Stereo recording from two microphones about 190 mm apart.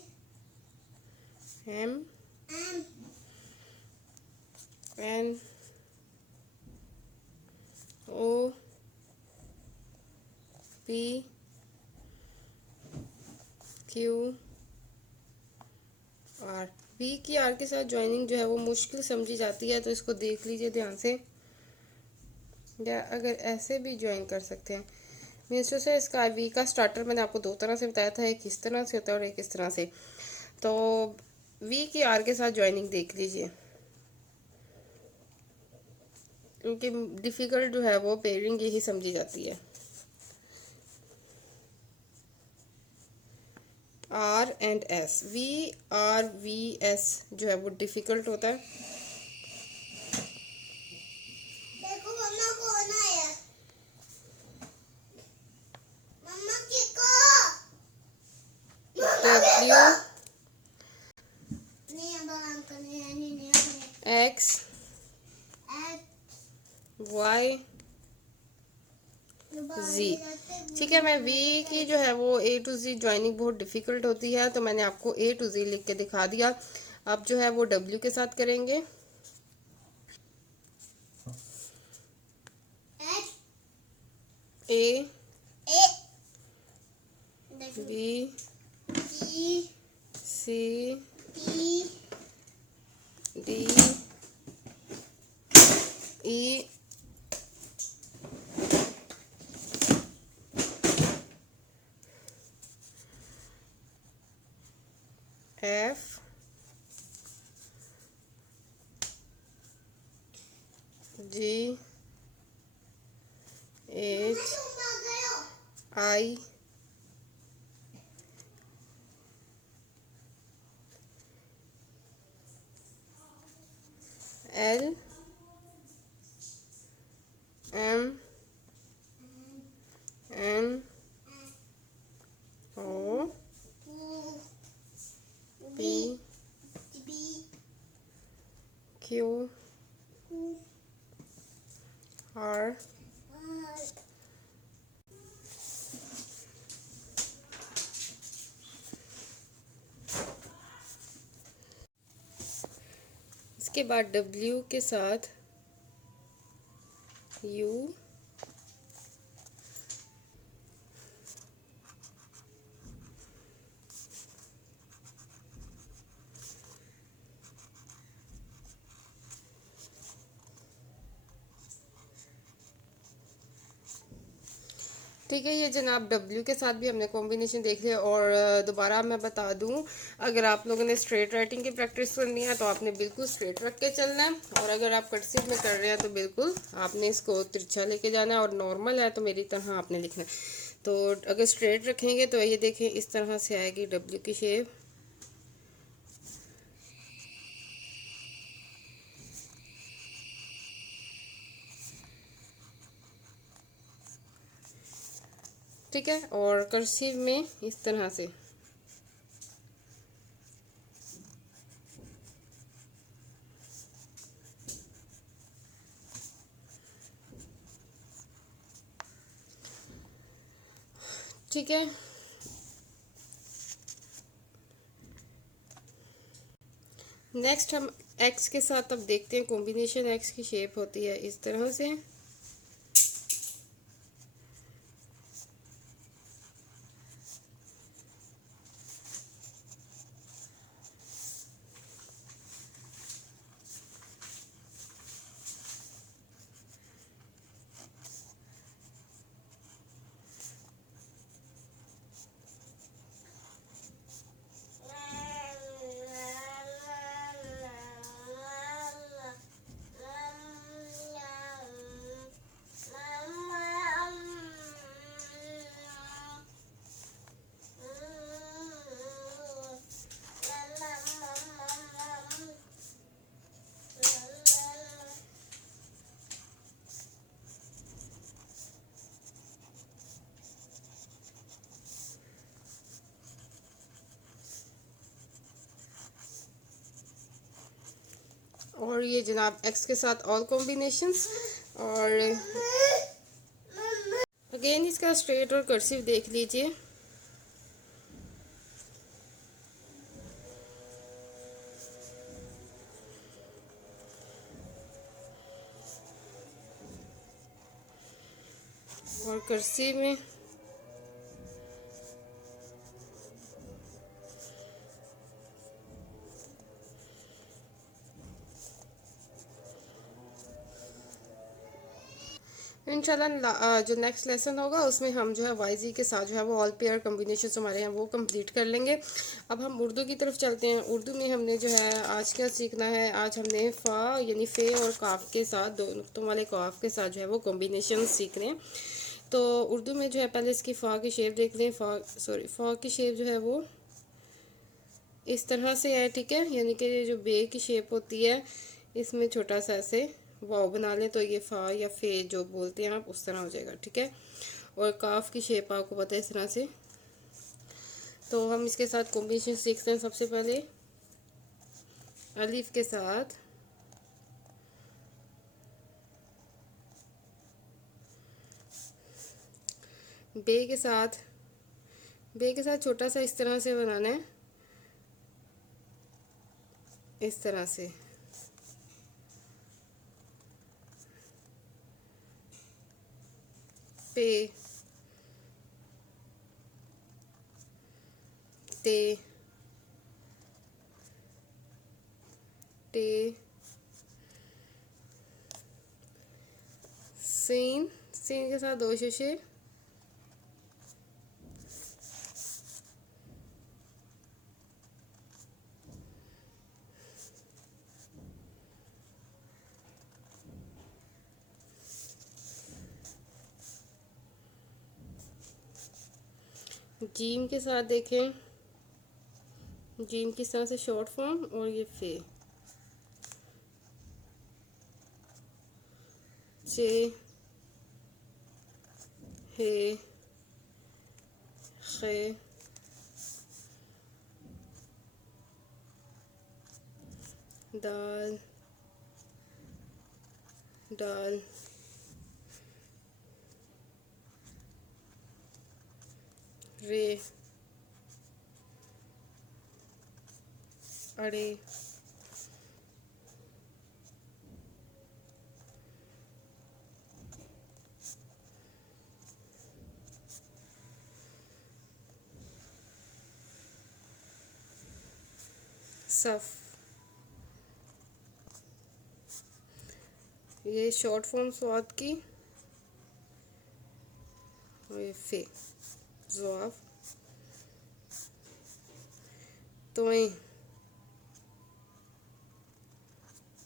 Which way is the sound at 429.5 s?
35° left (ahead or behind).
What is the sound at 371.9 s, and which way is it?
A woman's voice, 40° left (ahead or behind).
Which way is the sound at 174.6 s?
20° left (ahead or behind).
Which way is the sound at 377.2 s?
40° left (ahead or behind).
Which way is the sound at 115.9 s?
20° left (ahead or behind).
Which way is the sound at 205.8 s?
20° left (ahead or behind).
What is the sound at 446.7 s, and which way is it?
Speech, 50° left (ahead or behind).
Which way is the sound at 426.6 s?
35° left (ahead or behind).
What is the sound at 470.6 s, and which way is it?
Speech, 50° left (ahead or behind).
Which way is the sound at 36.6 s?
15° left (ahead or behind).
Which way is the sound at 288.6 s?
25° left (ahead or behind).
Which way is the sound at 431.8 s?
35° left (ahead or behind).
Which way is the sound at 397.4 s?
45° left (ahead or behind).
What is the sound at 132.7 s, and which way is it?
Speech, 15° left (ahead or behind).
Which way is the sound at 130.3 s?
20° left (ahead or behind).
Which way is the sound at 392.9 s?
45° left (ahead or behind).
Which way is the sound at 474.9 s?
45° left (ahead or behind).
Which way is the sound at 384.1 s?
45° left (ahead or behind).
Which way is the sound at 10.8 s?
35° left (ahead or behind).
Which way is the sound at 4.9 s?
35° left (ahead or behind).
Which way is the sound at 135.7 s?
20° left (ahead or behind).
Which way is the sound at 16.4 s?
35° left (ahead or behind).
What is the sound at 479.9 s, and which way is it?
Speech, 45° left (ahead or behind).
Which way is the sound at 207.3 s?
25° left (ahead or behind).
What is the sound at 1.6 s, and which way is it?
A woman's voice, 35° left (ahead or behind).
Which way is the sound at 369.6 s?
45° left (ahead or behind).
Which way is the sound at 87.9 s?
30° left (ahead or behind).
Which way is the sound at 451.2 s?
45° left (ahead or behind).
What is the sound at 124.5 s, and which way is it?
Speech, 20° left (ahead or behind).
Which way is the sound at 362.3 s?
40° left (ahead or behind).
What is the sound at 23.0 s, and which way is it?
A woman's voice, 15° left (ahead or behind).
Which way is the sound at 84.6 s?
30° left (ahead or behind).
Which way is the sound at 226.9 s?
25° left (ahead or behind).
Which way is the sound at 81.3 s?
25° right (ahead or behind).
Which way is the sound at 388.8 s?
45° left (ahead or behind).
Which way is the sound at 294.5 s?
30° left (ahead or behind).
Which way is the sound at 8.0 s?
35° left (ahead or behind).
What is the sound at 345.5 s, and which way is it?
A woman's voice, 35° left (ahead or behind).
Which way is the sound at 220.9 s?
25° left (ahead or behind).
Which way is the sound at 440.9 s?
35° left (ahead or behind).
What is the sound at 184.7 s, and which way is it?
Speech, 20° left (ahead or behind).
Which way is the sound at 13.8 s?
35° left (ahead or behind).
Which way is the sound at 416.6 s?
30° left (ahead or behind).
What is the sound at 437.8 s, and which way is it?
Speech, 35° left (ahead or behind).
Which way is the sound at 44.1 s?
35° left (ahead or behind).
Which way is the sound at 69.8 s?
30° left (ahead or behind).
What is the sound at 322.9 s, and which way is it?
A woman's voice, 20° left (ahead or behind).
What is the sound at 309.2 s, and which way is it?
Speech, 35° left (ahead or behind).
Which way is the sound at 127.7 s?
20° left (ahead or behind).